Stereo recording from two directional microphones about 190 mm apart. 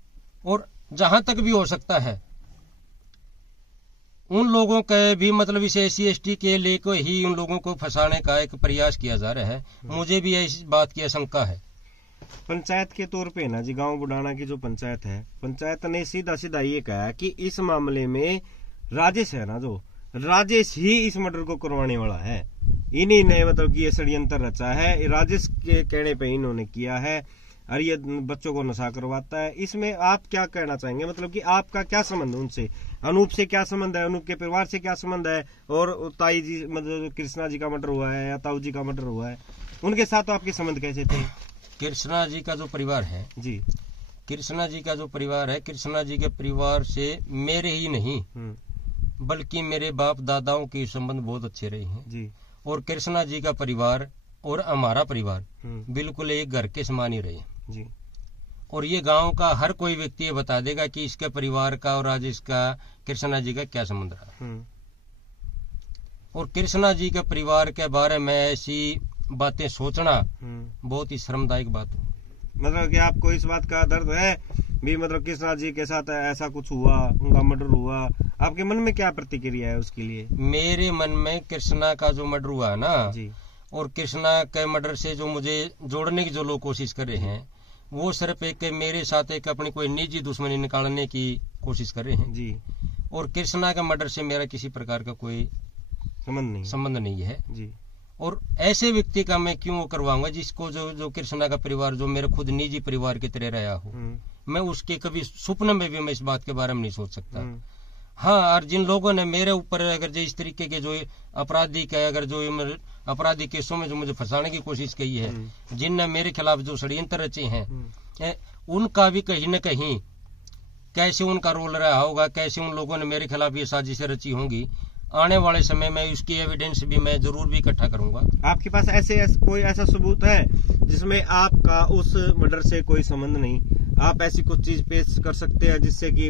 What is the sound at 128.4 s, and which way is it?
Speech, 15° left (ahead or behind).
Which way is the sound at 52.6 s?
15° right (ahead or behind).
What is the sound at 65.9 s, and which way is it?
Speech, 20° right (ahead or behind).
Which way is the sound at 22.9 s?
15° left (ahead or behind).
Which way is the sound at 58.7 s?
15° right (ahead or behind).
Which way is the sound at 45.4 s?
15° right (ahead or behind).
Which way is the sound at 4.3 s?
20° right (ahead or behind).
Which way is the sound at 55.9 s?
15° right (ahead or behind).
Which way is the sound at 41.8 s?
15° right (ahead or behind).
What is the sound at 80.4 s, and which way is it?
A man's voice, 20° right (ahead or behind).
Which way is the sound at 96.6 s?
15° right (ahead or behind).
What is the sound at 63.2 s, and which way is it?
Speech, 15° right (ahead or behind).